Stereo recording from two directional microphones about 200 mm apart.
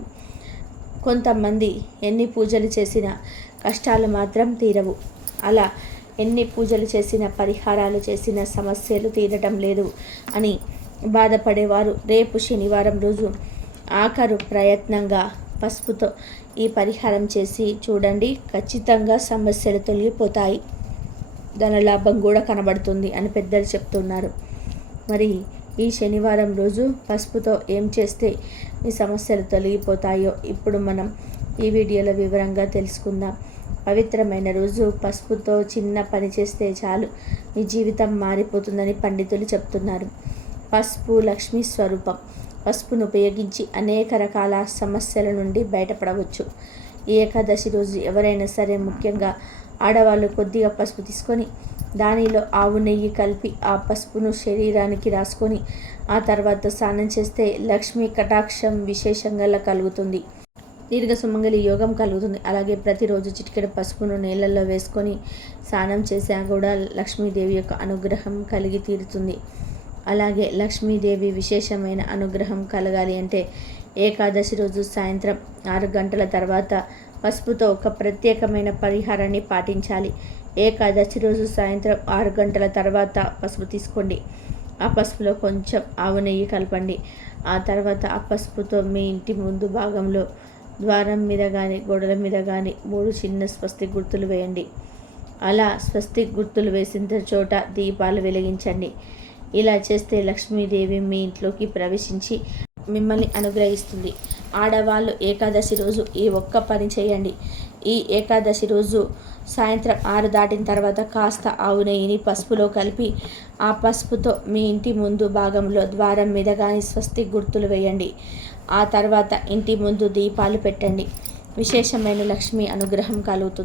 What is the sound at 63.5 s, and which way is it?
A woman's voice, 15° right (ahead or behind).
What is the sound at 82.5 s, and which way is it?
A woman's voice, 15° right (ahead or behind).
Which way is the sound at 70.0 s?
15° right (ahead or behind).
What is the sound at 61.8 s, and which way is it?
A woman's voice, 20° right (ahead or behind).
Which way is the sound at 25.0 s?
15° right (ahead or behind).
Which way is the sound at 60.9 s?
15° right (ahead or behind).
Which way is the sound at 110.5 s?
10° right (ahead or behind).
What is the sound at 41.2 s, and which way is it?
A woman's voice, 15° right (ahead or behind).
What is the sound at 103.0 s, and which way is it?
A woman's voice, 15° right (ahead or behind).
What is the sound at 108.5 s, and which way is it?
A woman's voice, 15° right (ahead or behind).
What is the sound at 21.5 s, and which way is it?
A woman's voice, 15° right (ahead or behind).